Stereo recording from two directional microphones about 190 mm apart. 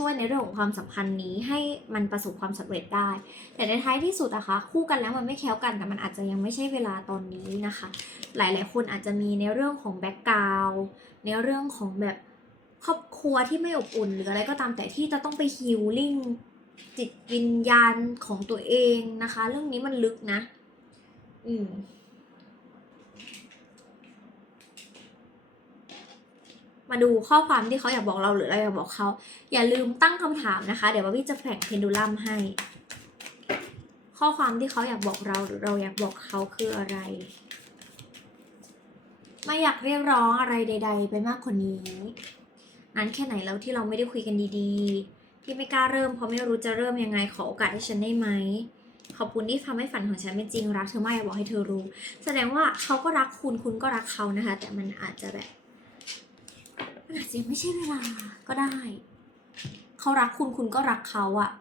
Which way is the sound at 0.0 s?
15° right (ahead or behind).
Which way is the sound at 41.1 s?
15° right (ahead or behind).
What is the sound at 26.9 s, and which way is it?
A woman's voice, 10° right (ahead or behind).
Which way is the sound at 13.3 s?
10° right (ahead or behind).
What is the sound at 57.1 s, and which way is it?
A woman's voice, 10° right (ahead or behind).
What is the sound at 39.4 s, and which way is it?
A woman's voice, 15° right (ahead or behind).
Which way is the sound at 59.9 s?
15° right (ahead or behind).